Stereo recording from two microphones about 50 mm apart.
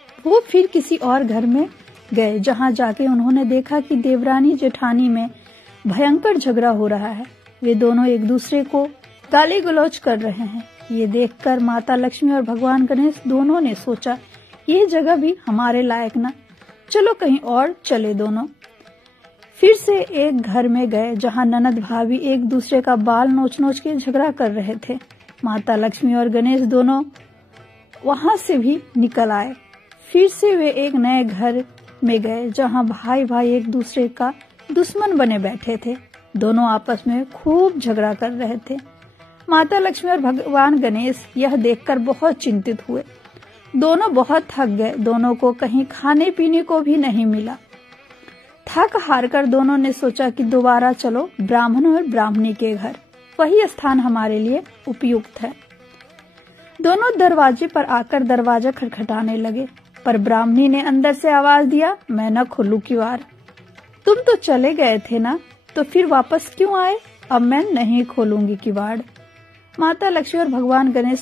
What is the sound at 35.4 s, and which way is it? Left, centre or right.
Speech, left.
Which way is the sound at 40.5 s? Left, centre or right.
Left.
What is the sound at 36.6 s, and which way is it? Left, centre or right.
A woman's voice, left.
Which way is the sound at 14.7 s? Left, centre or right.
Left.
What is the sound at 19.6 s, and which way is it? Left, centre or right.
A woman's voice, left.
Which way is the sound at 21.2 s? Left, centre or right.
Left.